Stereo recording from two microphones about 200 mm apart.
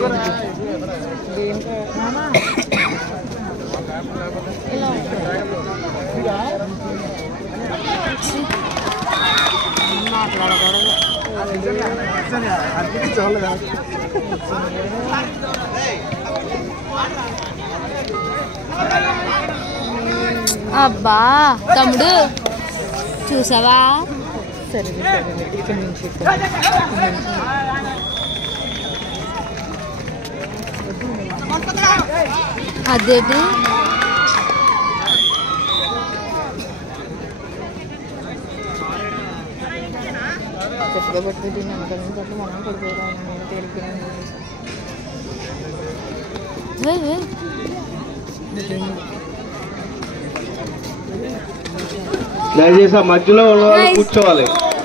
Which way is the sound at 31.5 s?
15° left (ahead or behind).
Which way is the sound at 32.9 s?
20° left (ahead or behind).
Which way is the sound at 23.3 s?
35° left (ahead or behind).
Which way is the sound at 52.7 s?
5° left (ahead or behind).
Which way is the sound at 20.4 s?
15° left (ahead or behind).